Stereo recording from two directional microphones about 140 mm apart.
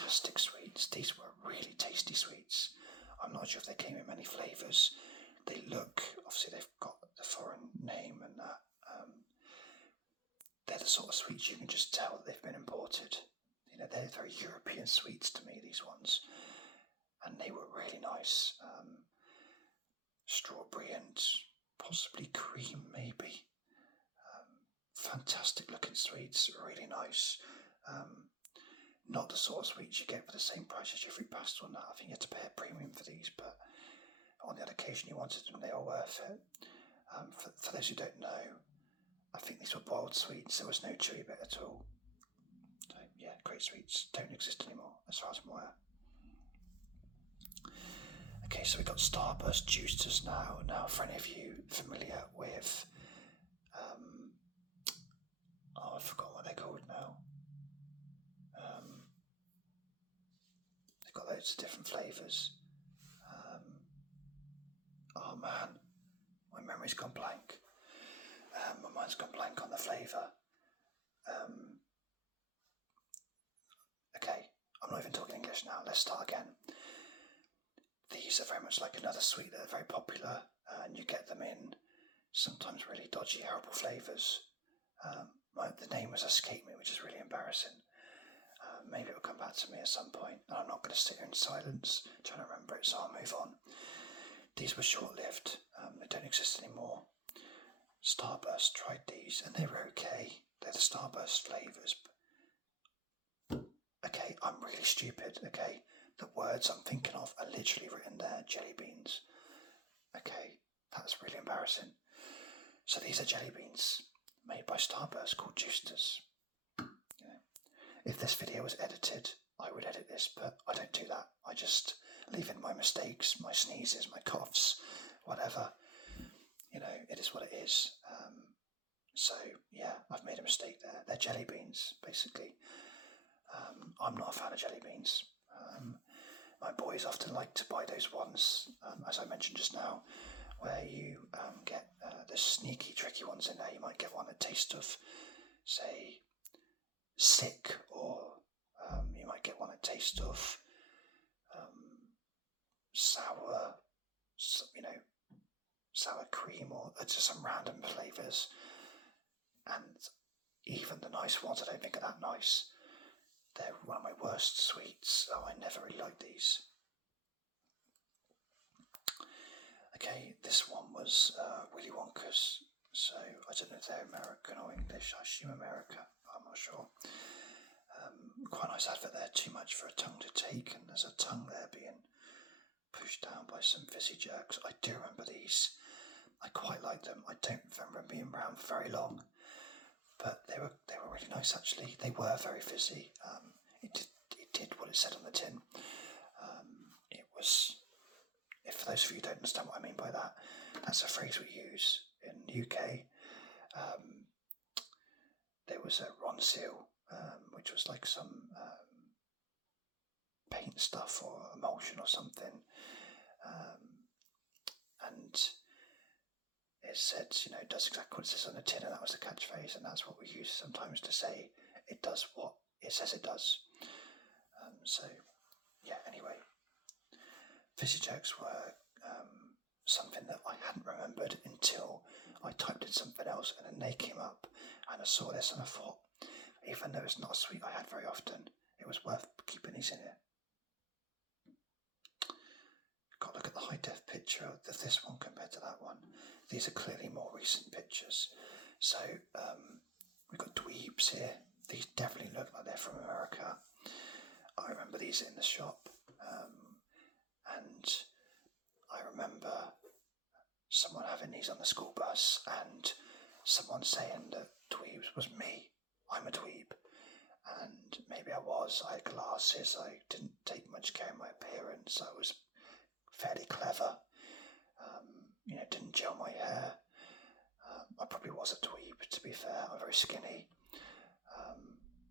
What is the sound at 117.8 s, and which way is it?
Speech, 30° right (ahead or behind).